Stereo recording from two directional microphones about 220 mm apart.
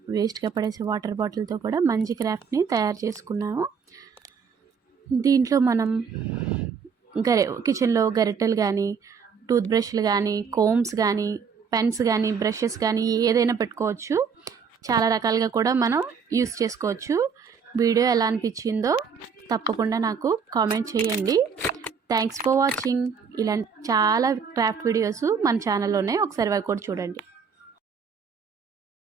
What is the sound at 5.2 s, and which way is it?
Speech, 15° right (ahead or behind).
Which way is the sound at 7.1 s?
15° right (ahead or behind).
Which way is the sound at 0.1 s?
15° right (ahead or behind).